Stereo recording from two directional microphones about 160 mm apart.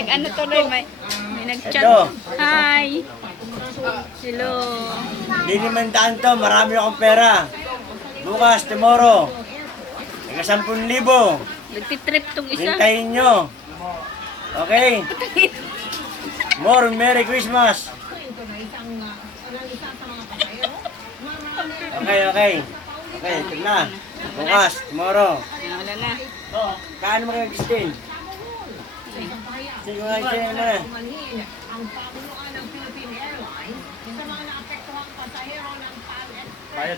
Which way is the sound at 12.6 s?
5° right (ahead or behind).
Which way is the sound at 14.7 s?
5° right (ahead or behind).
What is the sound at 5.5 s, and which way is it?
Speech, 5° right (ahead or behind).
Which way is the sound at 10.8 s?
5° right (ahead or behind).